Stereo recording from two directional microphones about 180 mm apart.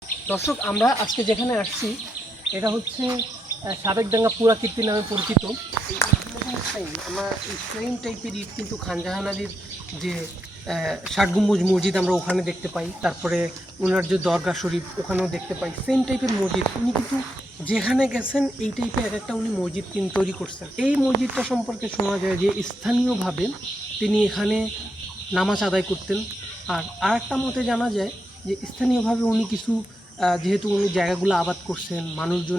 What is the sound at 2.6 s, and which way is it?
Speech, 20° right (ahead or behind).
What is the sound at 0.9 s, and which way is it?
Speech, 20° left (ahead or behind).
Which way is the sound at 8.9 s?
Centre (ahead or behind).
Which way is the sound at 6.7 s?
Centre (ahead or behind).